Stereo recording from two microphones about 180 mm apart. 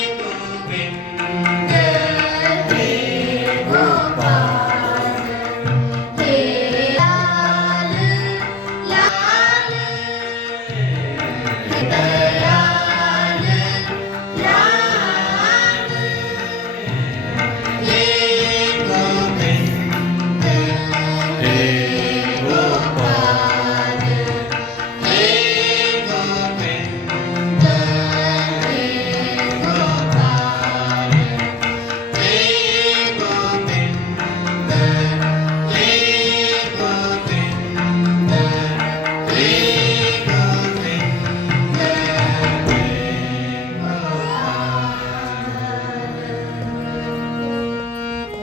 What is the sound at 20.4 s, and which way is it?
Music, 70° right (ahead or behind).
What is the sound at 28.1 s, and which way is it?
Music, 70° right (ahead or behind).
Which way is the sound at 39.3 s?
65° right (ahead or behind).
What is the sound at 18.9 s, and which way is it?
Music, 65° right (ahead or behind).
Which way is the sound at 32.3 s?
65° right (ahead or behind).